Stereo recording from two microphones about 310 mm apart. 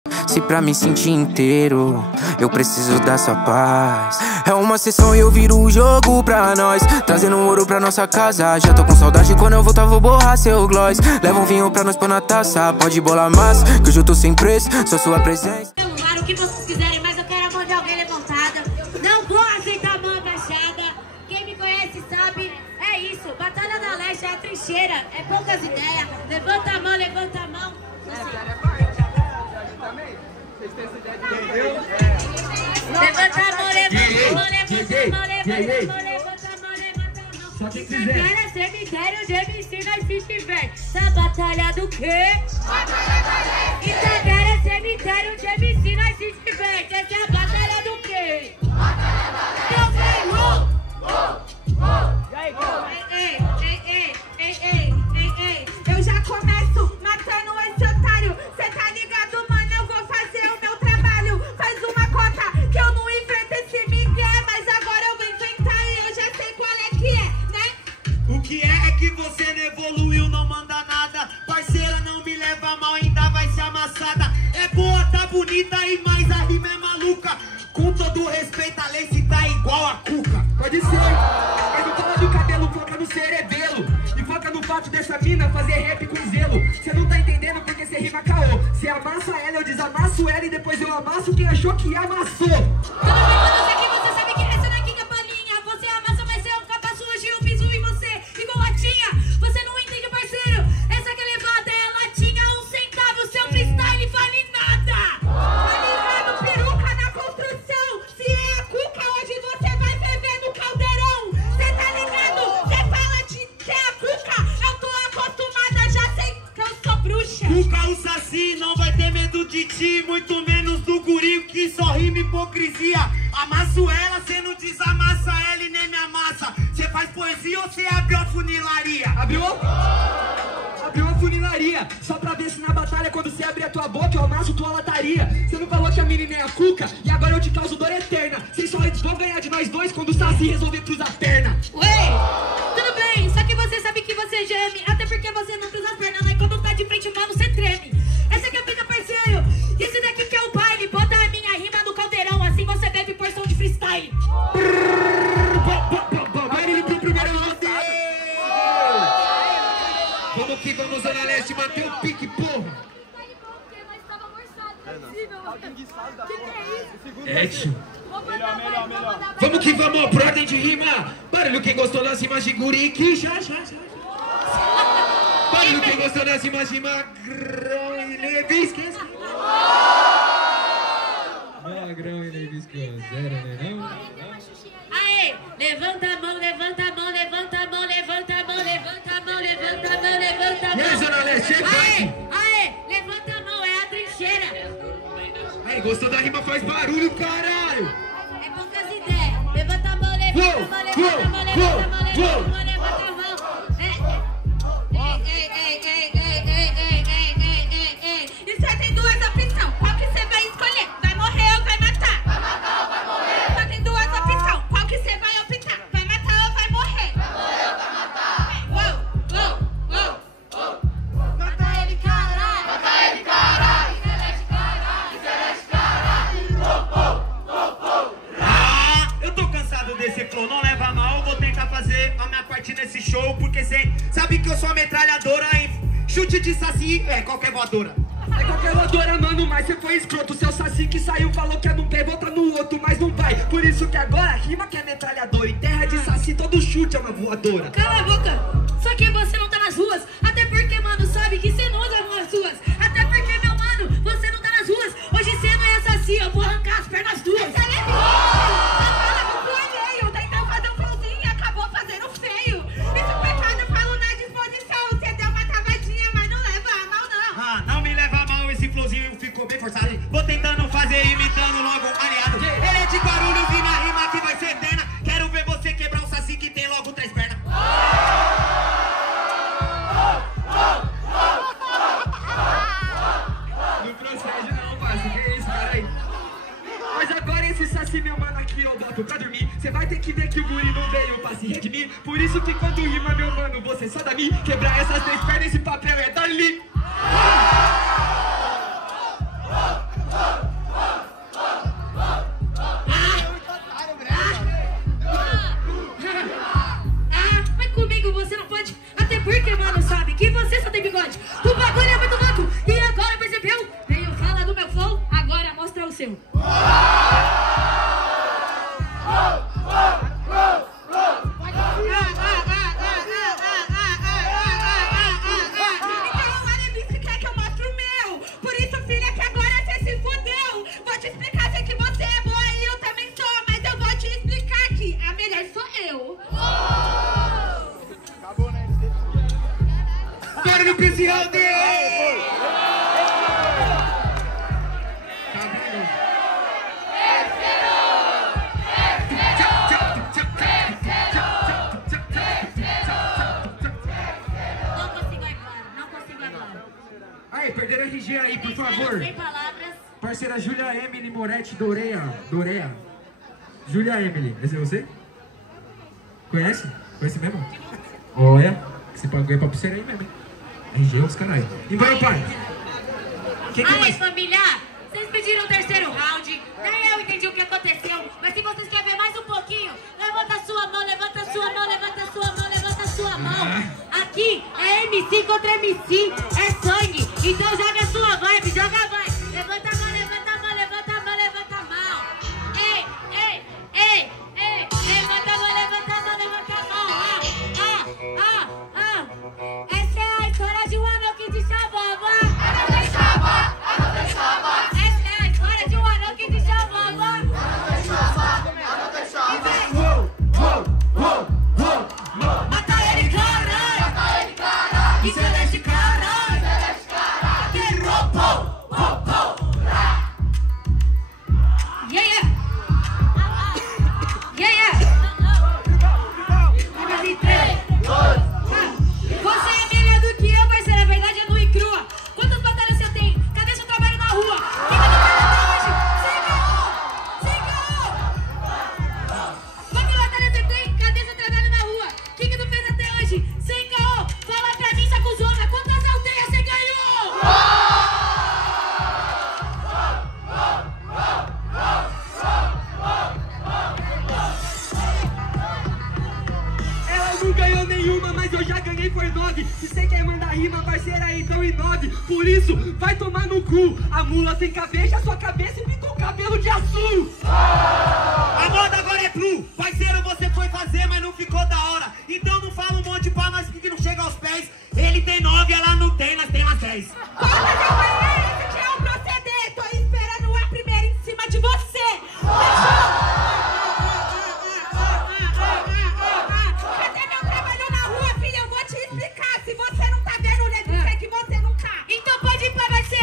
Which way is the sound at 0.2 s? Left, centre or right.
Centre.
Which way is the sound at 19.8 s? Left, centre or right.
Left.